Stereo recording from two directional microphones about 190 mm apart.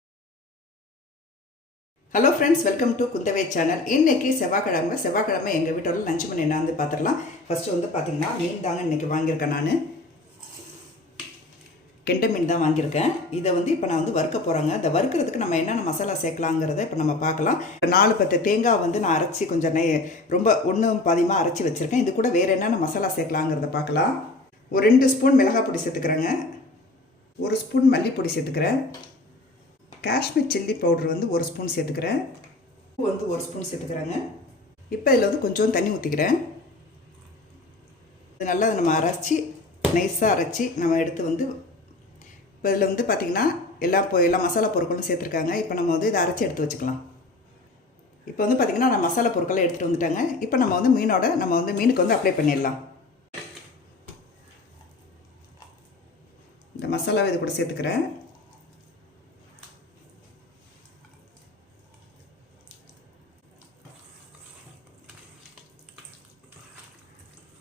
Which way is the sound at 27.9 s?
55° left (ahead or behind).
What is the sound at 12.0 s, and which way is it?
Speech, 50° left (ahead or behind).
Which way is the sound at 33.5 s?
40° left (ahead or behind).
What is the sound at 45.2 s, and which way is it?
Speech, 50° left (ahead or behind).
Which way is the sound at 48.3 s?
45° left (ahead or behind).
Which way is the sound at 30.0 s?
55° left (ahead or behind).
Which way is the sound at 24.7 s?
50° left (ahead or behind).